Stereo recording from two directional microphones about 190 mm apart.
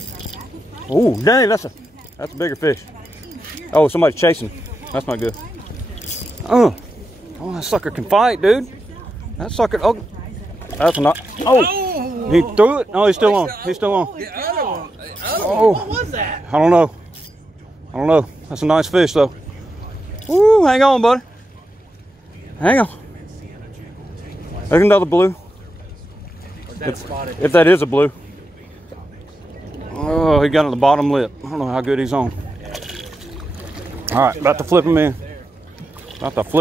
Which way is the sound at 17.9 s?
5° right (ahead or behind).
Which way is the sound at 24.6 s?
15° left (ahead or behind).